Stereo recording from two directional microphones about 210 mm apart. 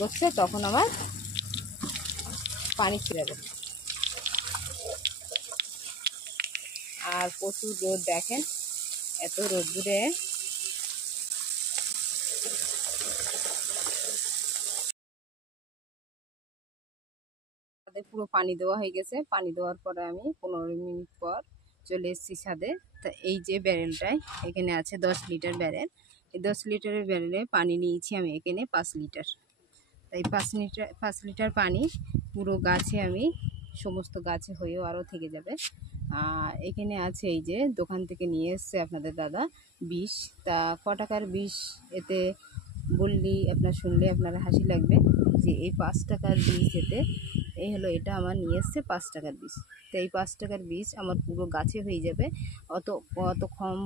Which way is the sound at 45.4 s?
10° right (ahead or behind).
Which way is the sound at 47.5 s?
5° right (ahead or behind).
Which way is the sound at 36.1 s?
25° right (ahead or behind).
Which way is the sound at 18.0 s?
25° right (ahead or behind).